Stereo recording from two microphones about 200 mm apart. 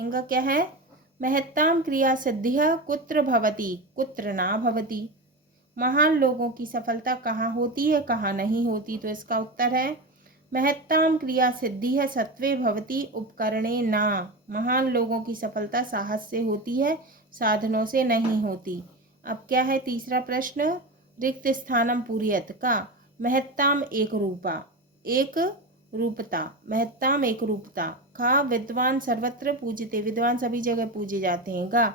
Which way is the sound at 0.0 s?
45° right (ahead or behind).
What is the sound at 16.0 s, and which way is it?
Speech, 45° right (ahead or behind).